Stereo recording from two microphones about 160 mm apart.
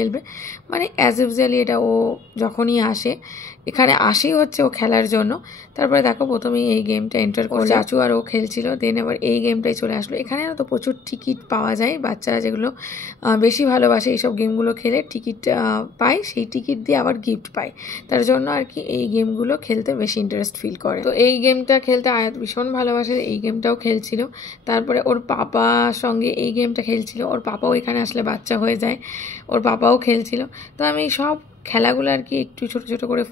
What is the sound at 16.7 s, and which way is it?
A woman's voice, 15° left (ahead or behind).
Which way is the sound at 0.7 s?
20° left (ahead or behind).